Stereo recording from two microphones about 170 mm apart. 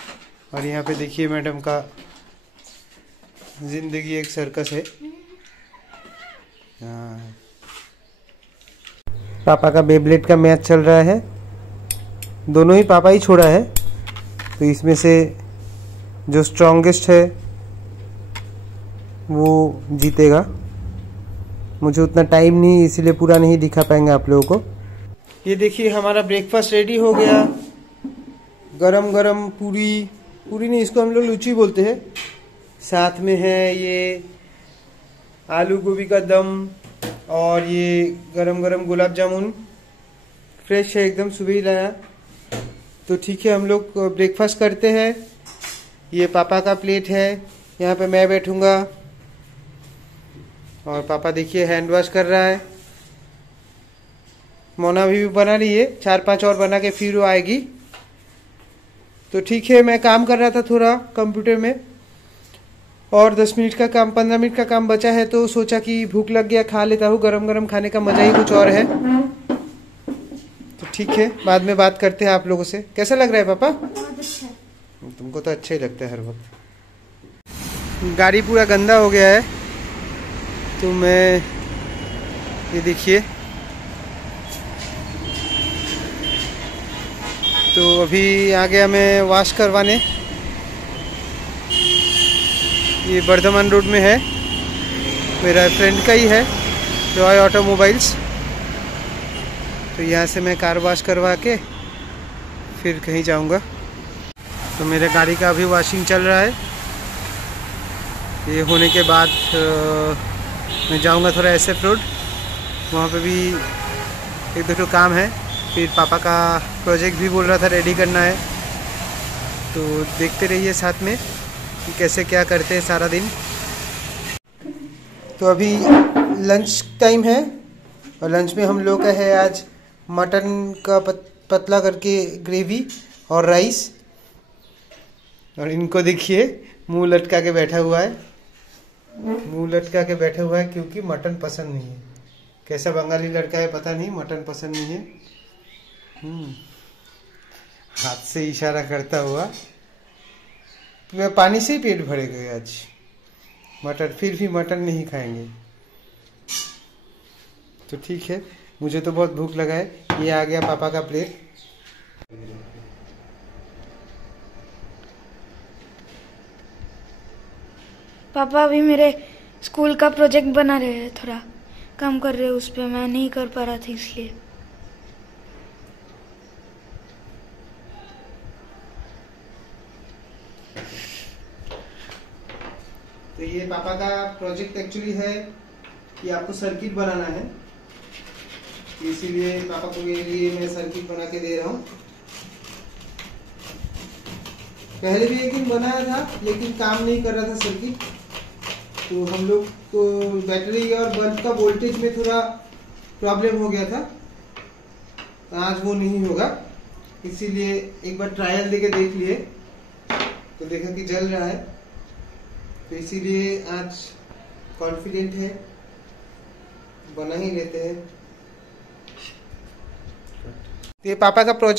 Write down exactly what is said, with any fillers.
और यहाँ पे देखिए मैडम का जिंदगी एक सर्कस है। हाँ, पापा का बेब्लेड का मैच चल रहा है। दोनों ही पापा ही छोड़ा है, तो इसमें से जो स्ट्रॉन्गेस्ट है वो जीतेगा। मुझे उतना टाइम नहीं, इसीलिए पूरा नहीं दिखा पाएंगे आप लोगों को। ये देखिए हमारा ब्रेकफास्ट रेडी हो गया। गरम गरम पूरी पूरी नहीं, इसको हम लोग लुची बोलते हैं। साथ में है ये आलू गोभी का दम और ये गरम गरम गुलाब जामुन। फ्रेश है एकदम, सुबह ही लाया। तो ठीक है, हम लोग ब्रेकफास्ट करते हैं। ये पापा का प्लेट है, यहाँ पे मैं बैठूंगा और पापा देखिए हैंड वॉश कर रहा है। मोना भी, भी बना रही है, चार पांच और बना के फिर वो आएगी। तो ठीक है, मैं काम कर रहा था थोड़ा कंप्यूटर में, और दस मिनट का काम पंद्रह मिनट का काम बचा है, तो सोचा कि भूख लग गया, खा लेता हूँ। गरम गरम खाने का मजा ही कुछ और है। तो ठीक है, बाद में बात करते हैं आप लोगों से। कैसा लग रहा है पापा? बहुत अच्छा। तुमको तो अच्छा ही लगता है हर वक्त। गाड़ी पूरा गंदा हो गया है, तो मैं ये देखिए, तो अभी आ गया मैं वॉश करवाने। ये बर्धमान रोड में है, मेरा फ्रेंड का ही है, रॉय ऑटोमोबाइल्स। तो यहाँ से मैं कार वॉश करवा के फिर कहीं जाऊँगा। तो मेरे गाड़ी का अभी वॉशिंग चल रहा है। ये होने के बाद मैं जाऊँगा थोड़ा एस एफ रोड, वहाँ पे भी एक दो तो काम है। फिर पापा का प्रोजेक्ट भी बोल रहा था रेडी करना है, तो देखते रहिए साथ में कि कैसे क्या करते हैं सारा दिन। तो अभी लंच टाइम है, और लंच में हम लोग का है आज मटन का पतला करके ग्रेवी और राइस। और इनको देखिए मुंह लटका के बैठा हुआ है, मुंह लटका के बैठा हुआ है क्योंकि मटन पसंद नहीं है। कैसा बंगाली लड़का है पता नहीं, मटन पसंद नहीं है। हम्म हाथ से इशारा करता हुआ। पानी से ही पेट भरेगा आज, मटन फिर भी मटन नहीं खाएंगे। तो ठीक है, मुझे तो बहुत भूख लगा है। ये आ गया पापा का प्लेट। पापा अभी मेरे स्कूल का प्रोजेक्ट बना रहे हैं, थोड़ा काम कर रहे हैं उस पर, मैं नहीं कर पा रहा था इसलिए। तो ये पापा का प्रोजेक्ट एक्चुअली है कि आपको सर्किट बनाना है, इसीलिए पापा को मेरे लिए मैं सर्किट बना के दे रहा हूँ। पहले भी एक दिन बनाया था लेकिन काम नहीं कर रहा था सर्किट, तो हम लोग को बैटरी और बल्ब का वोल्टेज में थोड़ा प्रॉब्लम हो गया था। तो आज वो नहीं होगा, इसीलिए एक बार ट्रायल देके देख लिए, तो देखा कि जल रहा है, तो इसीलिए आज कॉन्फिडेंट है, बना ही लेते हैं। तो ये पापा का प्रोजेक्ट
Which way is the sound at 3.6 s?
Centre (ahead or behind).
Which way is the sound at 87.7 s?
5° right (ahead or behind).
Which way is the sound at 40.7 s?
10° left (ahead or behind).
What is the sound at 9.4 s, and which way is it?
A man's voice, 15° right (ahead or behind).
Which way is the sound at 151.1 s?
15° right (ahead or behind).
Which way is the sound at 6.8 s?
20° right (ahead or behind).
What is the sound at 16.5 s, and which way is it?
A man's voice, 15° right (ahead or behind).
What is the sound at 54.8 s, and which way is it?
Speech, 5° right (ahead or behind).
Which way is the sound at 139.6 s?
15° right (ahead or behind).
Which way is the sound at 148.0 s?
10° right (ahead or behind).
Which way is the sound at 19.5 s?
20° right (ahead or behind).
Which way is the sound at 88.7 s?
5° left (ahead or behind).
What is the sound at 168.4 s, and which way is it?
A woman's voice, 10° left (ahead or behind).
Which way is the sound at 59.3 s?
Centre (ahead or behind).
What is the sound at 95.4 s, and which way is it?
Speech, centre (ahead or behind).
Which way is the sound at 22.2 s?
20° right (ahead or behind).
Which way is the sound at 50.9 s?
5° right (ahead or behind).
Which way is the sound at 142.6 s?
15° right (ahead or behind).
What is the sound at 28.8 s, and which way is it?
Speech, 20° left (ahead or behind).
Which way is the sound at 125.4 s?
Centre (ahead or behind).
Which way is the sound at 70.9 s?
5° right (ahead or behind).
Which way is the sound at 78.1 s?
5° left (ahead or behind).